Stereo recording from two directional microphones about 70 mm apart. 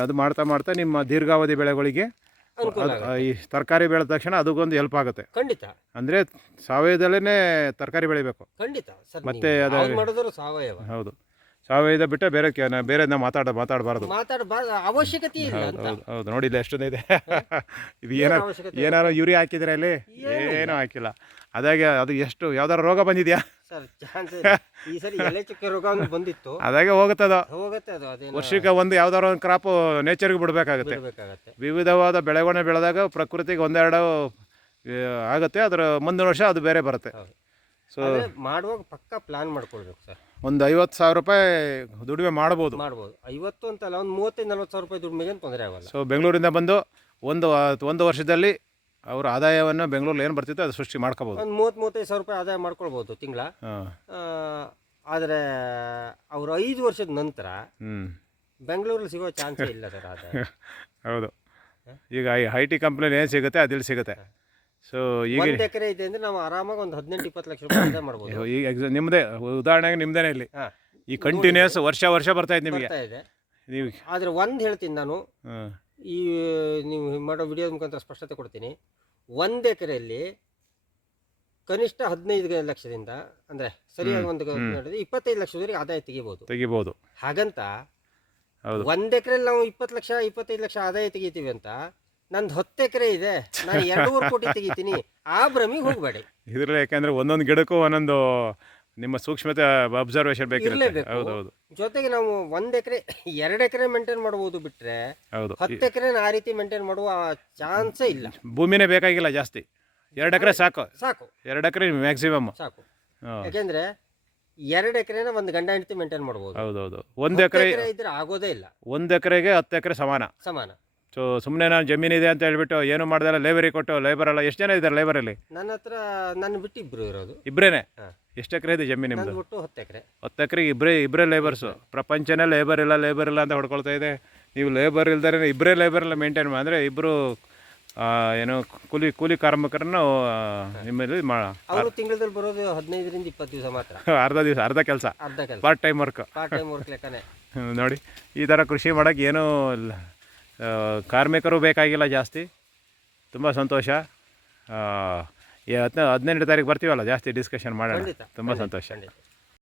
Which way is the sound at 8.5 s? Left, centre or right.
Left.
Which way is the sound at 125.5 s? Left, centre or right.
Left.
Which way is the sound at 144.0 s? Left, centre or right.
Centre.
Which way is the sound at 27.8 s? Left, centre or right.
Left.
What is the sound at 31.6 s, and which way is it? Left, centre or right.
Speech, centre.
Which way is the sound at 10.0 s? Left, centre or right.
Left.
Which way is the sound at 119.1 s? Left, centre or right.
Centre.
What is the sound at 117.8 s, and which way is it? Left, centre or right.
Speech, left.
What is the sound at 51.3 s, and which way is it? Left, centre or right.
Speech, left.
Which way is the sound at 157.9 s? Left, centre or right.
Left.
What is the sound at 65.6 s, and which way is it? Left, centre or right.
Speech, left.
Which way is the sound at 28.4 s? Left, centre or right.
Centre.